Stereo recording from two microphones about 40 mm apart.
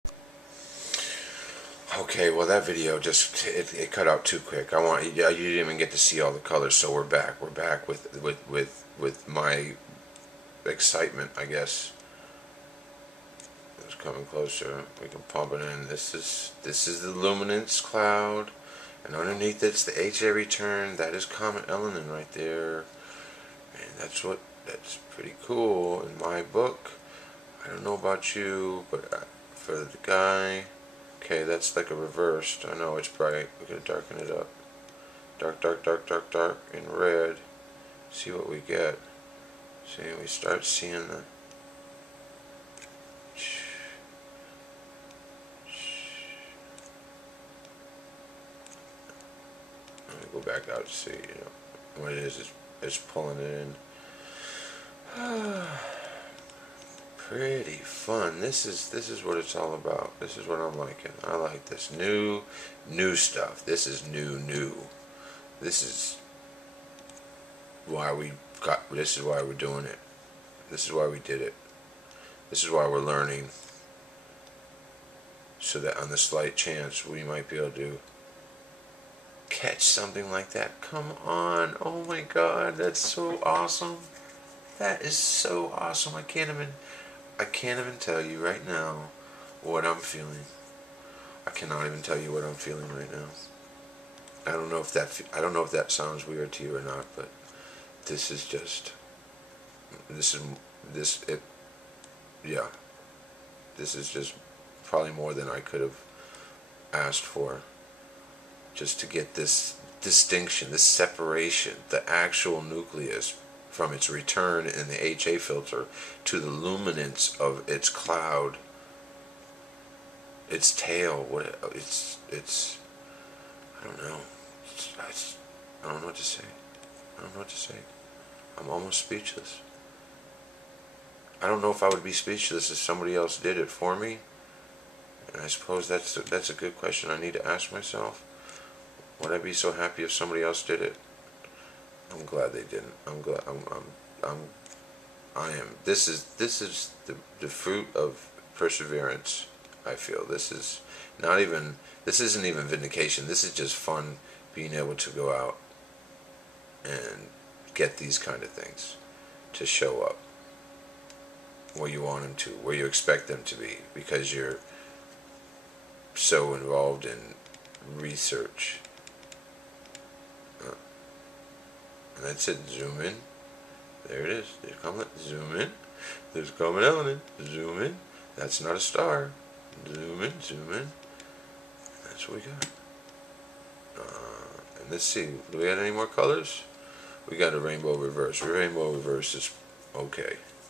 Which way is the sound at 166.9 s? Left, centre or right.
Right.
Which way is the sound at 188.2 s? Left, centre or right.
Right.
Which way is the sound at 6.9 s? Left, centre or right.
Centre.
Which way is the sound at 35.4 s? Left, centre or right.
Right.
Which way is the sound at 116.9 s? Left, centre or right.
Right.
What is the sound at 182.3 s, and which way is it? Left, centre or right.
Speech, centre.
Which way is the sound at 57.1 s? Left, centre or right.
Right.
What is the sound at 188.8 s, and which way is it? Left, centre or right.
Speech, centre.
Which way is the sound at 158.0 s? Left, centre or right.
Centre.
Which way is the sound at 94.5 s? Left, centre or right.
Centre.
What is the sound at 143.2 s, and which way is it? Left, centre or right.
Speech, centre.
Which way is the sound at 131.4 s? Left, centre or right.
Centre.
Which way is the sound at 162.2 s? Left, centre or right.
Right.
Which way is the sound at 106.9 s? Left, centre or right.
Centre.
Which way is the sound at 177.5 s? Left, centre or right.
Centre.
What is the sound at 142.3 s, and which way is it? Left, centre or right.
Speech, right.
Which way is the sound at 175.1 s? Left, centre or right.
Right.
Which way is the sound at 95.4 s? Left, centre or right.
Centre.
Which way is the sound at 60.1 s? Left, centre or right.
Right.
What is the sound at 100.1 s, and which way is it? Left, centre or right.
Speech, centre.